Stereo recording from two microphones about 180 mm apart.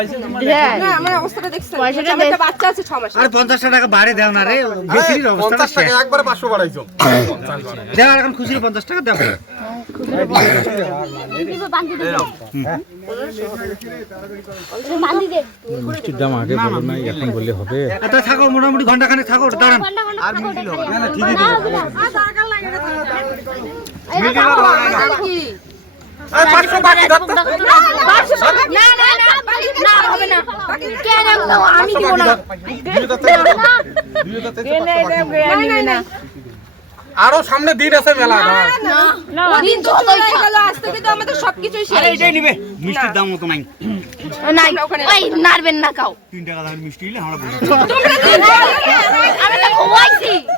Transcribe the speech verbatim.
পঞ্চাশ টাকা বাড়ে দেও না রে, পঞ্চাশ টাকা একবারে পাঁচশো বাড়াইছো এখন খুশি পঞ্চাশ টাকা দেবো। মিষ্টির দাম আগে বলো না, এখন বললে হবে। থাকো মোটামুটি ঘন্টা খানে থাকো, দাঁড়ান আর মিষ্টি হবে না, ঠিকই পাঁচশো বাকি না না না হবে না, কেন আমি দিব না, আরো সামনে দিন আছে মেলা না না দিন যতই গেল আজ থেকে তো আমাদের সবকিছুই শেষ। আরে এটাই নিবে, মিষ্টির দাম তো নাই নাই, ওই নারবেন না কাও তিন টাকা দামের মিষ্টি হইলে আমরা বলি তোমরা তিন টাকা আমি তো খোয়াইছি।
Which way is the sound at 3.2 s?
70° left (ahead or behind).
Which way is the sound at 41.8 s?
40° right (ahead or behind).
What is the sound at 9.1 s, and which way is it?
Speech, 30° left (ahead or behind).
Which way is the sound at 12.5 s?
55° left (ahead or behind).